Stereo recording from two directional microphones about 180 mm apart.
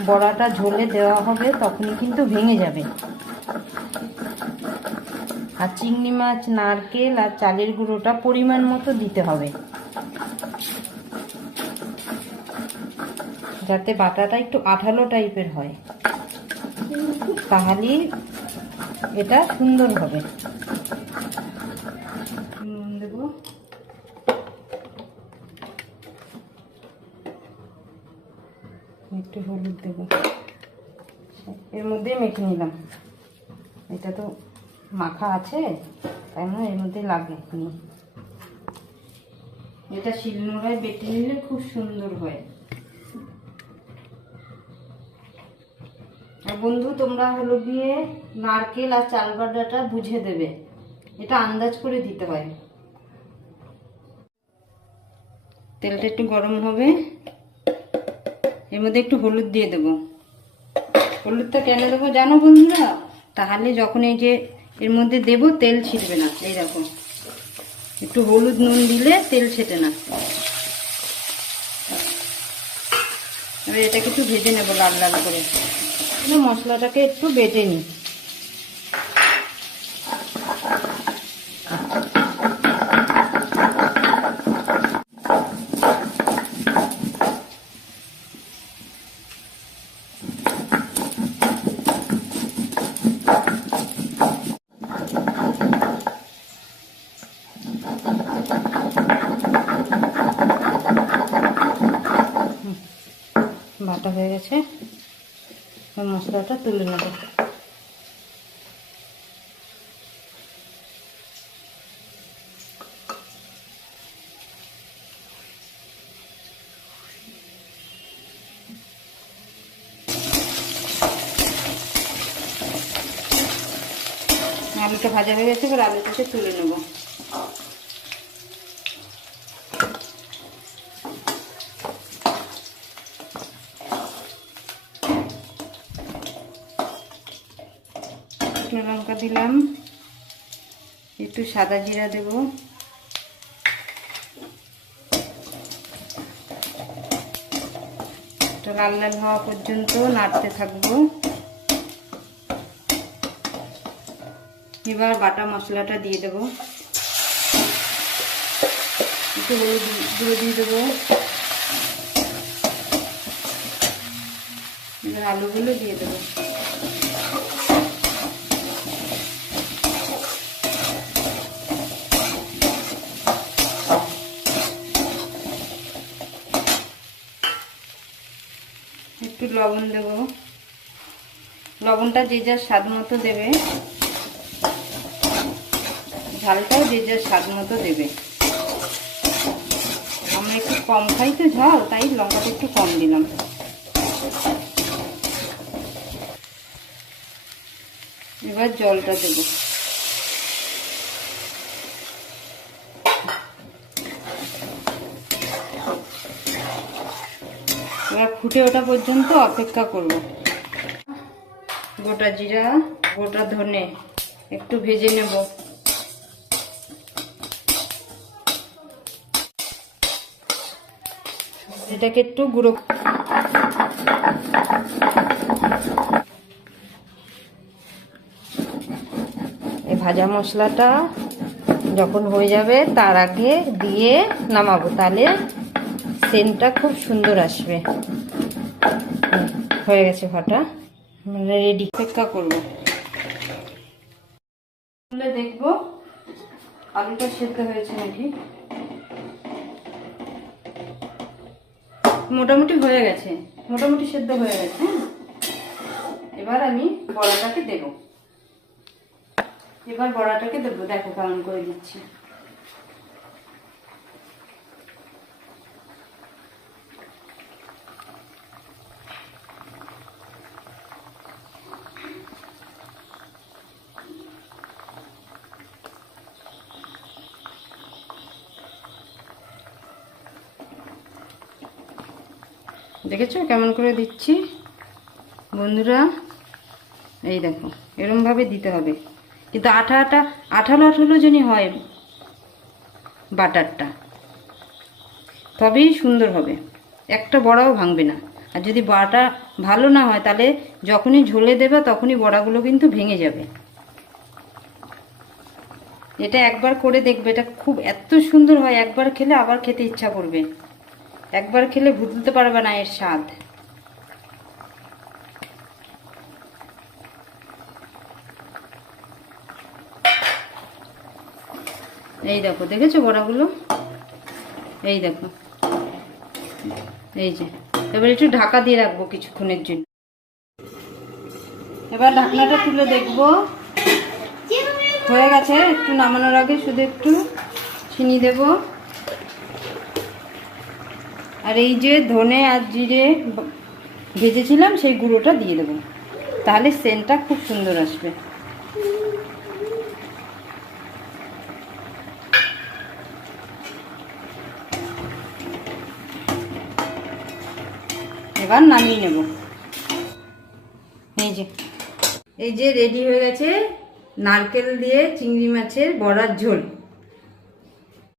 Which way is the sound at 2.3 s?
15° right (ahead or behind).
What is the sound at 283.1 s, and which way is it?
A woman's voice, 55° left (ahead or behind).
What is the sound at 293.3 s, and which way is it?
A woman's voice, 60° left (ahead or behind).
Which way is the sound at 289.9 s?
55° left (ahead or behind).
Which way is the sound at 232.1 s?
10° right (ahead or behind).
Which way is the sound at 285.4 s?
10° right (ahead or behind).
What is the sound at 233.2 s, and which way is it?
A woman's voice, 30° right (ahead or behind).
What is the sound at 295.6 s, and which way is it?
A woman's voice, 55° left (ahead or behind).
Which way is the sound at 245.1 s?
Centre (ahead or behind).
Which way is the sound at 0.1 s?
15° right (ahead or behind).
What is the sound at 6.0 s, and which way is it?
Speech, 25° right (ahead or behind).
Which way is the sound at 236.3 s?
35° right (ahead or behind).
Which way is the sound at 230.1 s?
30° right (ahead or behind).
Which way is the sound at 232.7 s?
20° right (ahead or behind).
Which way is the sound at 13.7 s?
45° right (ahead or behind).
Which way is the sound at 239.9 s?
40° right (ahead or behind).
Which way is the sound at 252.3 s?
55° left (ahead or behind).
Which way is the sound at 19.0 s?
5° left (ahead or behind).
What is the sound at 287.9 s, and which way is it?
Speech, 70° left (ahead or behind).